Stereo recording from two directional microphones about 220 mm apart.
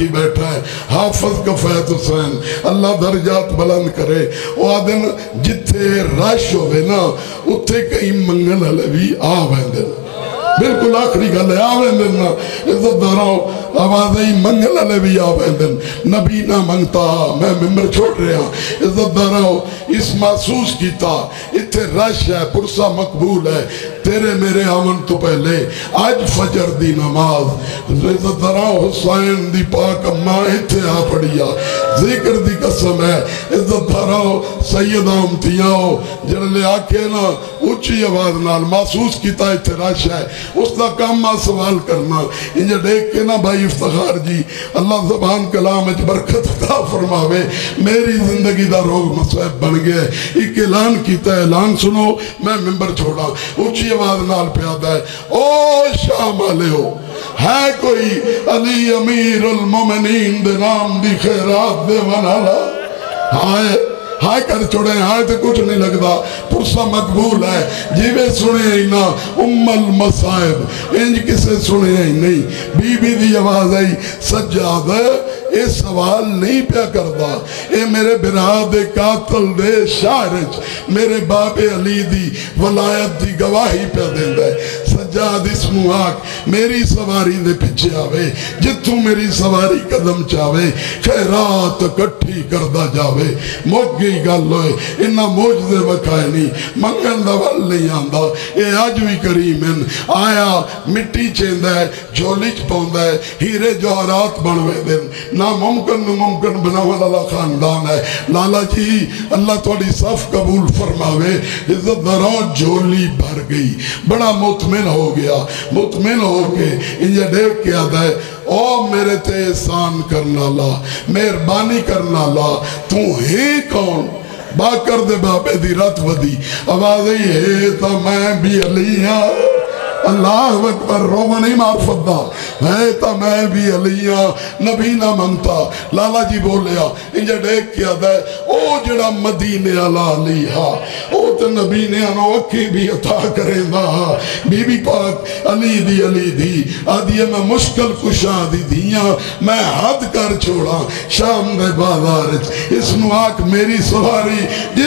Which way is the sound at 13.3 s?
30° left (ahead or behind).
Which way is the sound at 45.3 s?
10° left (ahead or behind).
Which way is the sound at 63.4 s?
10° left (ahead or behind).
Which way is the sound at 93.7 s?
10° left (ahead or behind).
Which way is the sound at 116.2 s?
30° left (ahead or behind).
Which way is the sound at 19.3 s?
30° left (ahead or behind).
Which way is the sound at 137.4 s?
10° left (ahead or behind).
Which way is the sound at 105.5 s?
25° left (ahead or behind).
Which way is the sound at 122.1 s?
25° left (ahead or behind).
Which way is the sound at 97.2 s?
30° left (ahead or behind).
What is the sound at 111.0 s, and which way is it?
Music, 10° left (ahead or behind).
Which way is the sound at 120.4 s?
30° left (ahead or behind).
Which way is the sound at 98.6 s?
15° left (ahead or behind).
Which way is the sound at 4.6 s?
5° left (ahead or behind).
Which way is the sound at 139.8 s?
25° left (ahead or behind).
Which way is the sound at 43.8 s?
30° left (ahead or behind).